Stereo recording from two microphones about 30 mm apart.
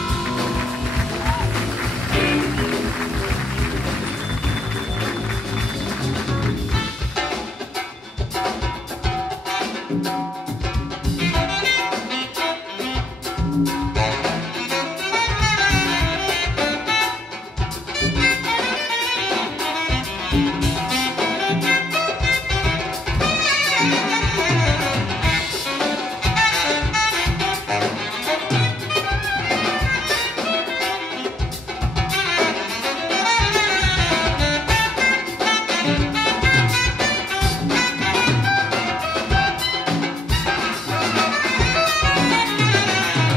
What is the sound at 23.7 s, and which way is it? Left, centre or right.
Music, centre.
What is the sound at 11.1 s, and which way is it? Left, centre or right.
Music, centre.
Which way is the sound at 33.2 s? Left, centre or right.
Centre.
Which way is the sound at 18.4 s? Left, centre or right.
Centre.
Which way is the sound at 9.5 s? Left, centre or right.
Centre.